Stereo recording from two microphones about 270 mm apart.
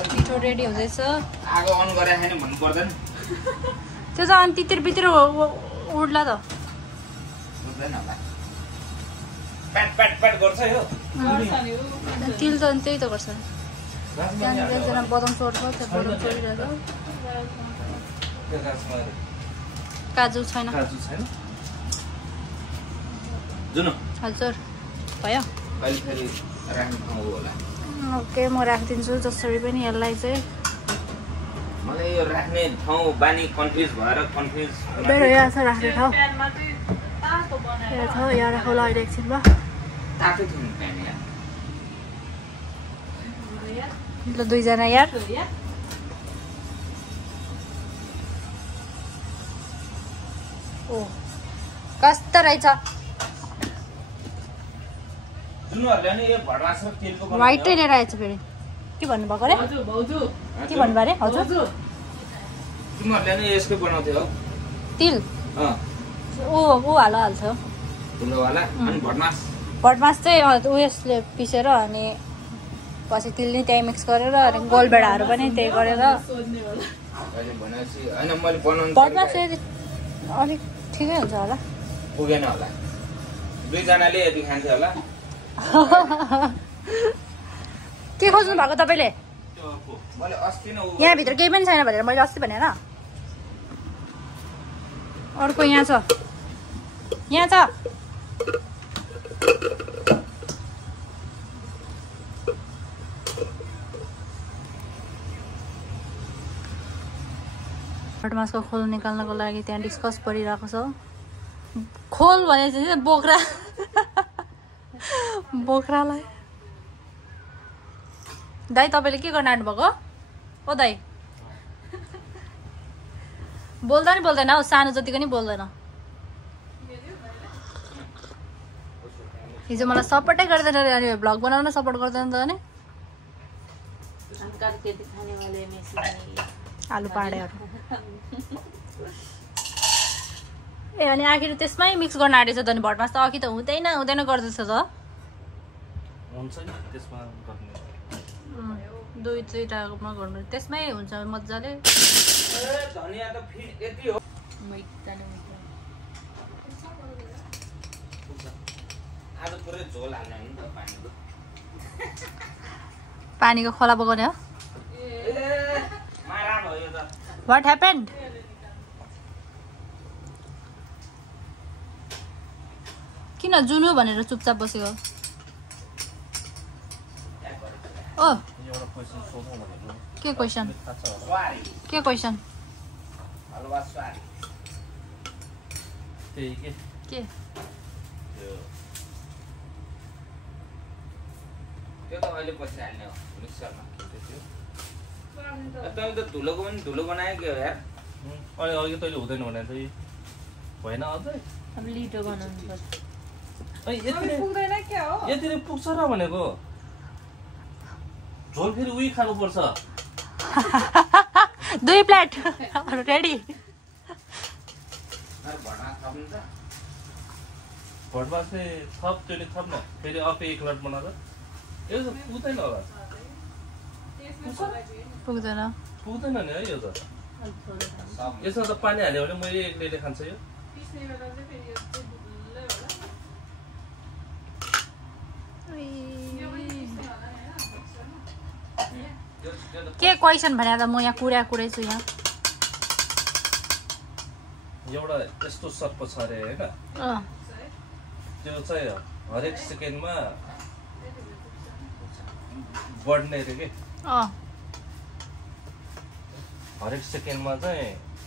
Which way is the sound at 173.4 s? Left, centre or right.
Right.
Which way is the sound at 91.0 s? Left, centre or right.
Centre.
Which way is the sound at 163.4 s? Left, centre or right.
Centre.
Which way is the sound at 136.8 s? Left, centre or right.
Centre.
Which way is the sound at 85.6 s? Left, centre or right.
Right.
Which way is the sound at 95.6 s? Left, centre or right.
Centre.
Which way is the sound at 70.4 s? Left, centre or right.
Centre.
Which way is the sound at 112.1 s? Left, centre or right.
Centre.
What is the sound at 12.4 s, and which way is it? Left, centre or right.
A woman's voice, centre.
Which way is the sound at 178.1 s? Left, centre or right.
Centre.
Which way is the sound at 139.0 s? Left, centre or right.
Right.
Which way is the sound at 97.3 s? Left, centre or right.
Centre.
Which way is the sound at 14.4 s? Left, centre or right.
Centre.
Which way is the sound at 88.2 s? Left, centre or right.
Centre.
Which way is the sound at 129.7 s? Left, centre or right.
Centre.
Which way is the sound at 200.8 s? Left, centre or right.
Centre.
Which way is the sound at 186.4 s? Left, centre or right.
Centre.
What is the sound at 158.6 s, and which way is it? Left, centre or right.
Cutlery, centre.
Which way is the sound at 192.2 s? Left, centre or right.
Centre.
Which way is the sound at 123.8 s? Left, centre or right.
Centre.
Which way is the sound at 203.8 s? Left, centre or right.
Centre.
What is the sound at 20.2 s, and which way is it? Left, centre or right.
A woman's voice, centre.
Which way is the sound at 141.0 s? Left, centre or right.
Centre.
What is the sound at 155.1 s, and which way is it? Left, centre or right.
Speech, right.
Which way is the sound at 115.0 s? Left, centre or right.
Centre.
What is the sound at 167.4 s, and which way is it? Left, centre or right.
Speech, centre.